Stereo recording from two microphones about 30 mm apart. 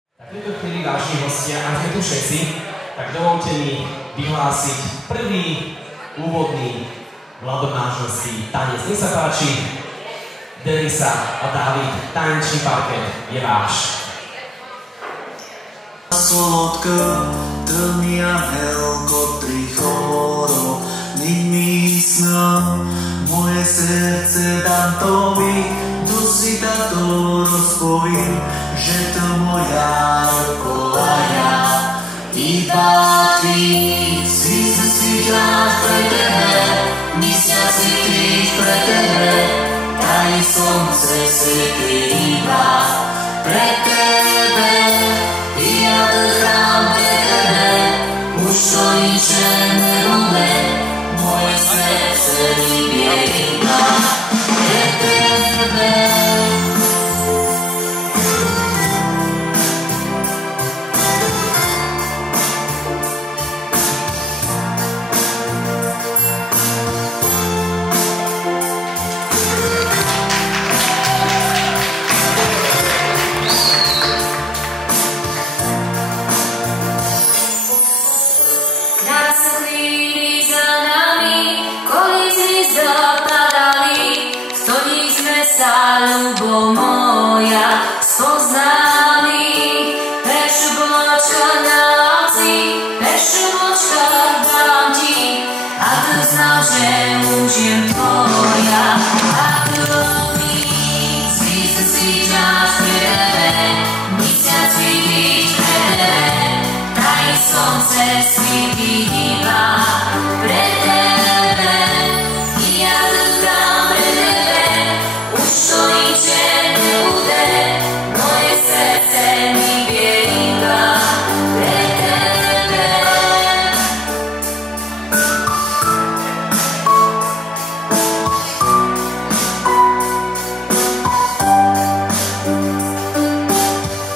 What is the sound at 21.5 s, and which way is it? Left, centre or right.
Music, centre.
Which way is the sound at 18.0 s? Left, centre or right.
Centre.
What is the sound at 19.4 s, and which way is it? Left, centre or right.
Speech, centre.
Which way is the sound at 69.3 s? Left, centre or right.
Centre.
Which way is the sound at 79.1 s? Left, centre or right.
Centre.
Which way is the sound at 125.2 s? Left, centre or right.
Centre.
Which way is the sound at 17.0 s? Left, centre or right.
Centre.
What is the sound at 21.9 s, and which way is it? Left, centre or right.
Speech, centre.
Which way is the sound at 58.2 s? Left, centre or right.
Centre.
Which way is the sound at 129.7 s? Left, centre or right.
Centre.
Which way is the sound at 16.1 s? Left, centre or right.
Centre.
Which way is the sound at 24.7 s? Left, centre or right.
Centre.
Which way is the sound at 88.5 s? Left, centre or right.
Centre.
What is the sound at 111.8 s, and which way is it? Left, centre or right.
Music, centre.